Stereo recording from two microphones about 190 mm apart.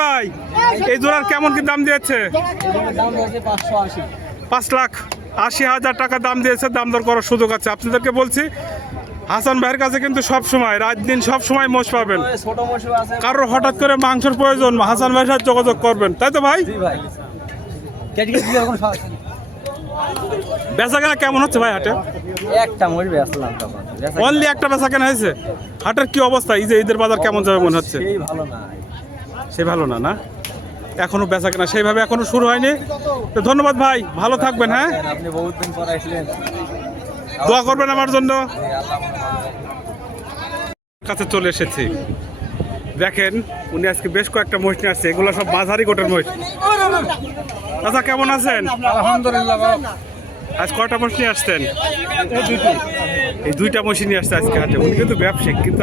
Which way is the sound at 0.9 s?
Centre (ahead or behind).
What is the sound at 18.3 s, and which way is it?
A man's voice, 15° left (ahead or behind).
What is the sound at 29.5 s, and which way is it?
Speech, 10° right (ahead or behind).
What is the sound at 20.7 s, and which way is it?
Speech, centre (ahead or behind).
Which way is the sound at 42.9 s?
5° left (ahead or behind).